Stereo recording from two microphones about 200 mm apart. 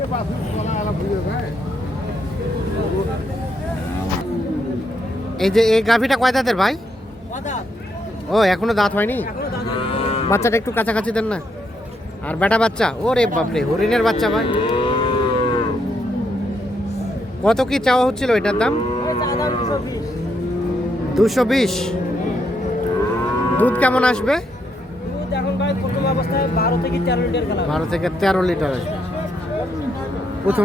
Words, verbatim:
এই যে এই গাভীটা কয় দাঁতের ভাই? ও এখনো দাঁত হয়নি, বাচ্চাটা একটু কাছাকাছি দেন না। আর বেটা বাচ্চা, ওরে বাপরে হরিণের বাচ্চা ভাই। কত কি চাওয়া হচ্ছিল এটার দাম? দুশো বিশ। দুধ কেমন আসবে? বারো থেকে তেরো লিটার আসবে প্রথম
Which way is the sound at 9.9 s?
30° left (ahead or behind).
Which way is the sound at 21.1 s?
Centre (ahead or behind).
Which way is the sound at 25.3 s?
60° left (ahead or behind).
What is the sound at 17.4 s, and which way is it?
Speech, 5° left (ahead or behind).